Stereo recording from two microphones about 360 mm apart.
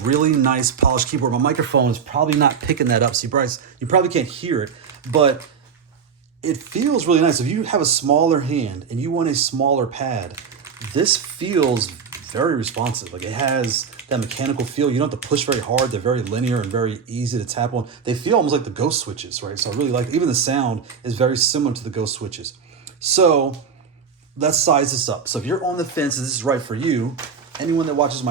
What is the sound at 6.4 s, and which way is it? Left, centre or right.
Speech, centre.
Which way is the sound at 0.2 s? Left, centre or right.
Right.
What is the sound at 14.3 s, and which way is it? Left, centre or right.
Speech, centre.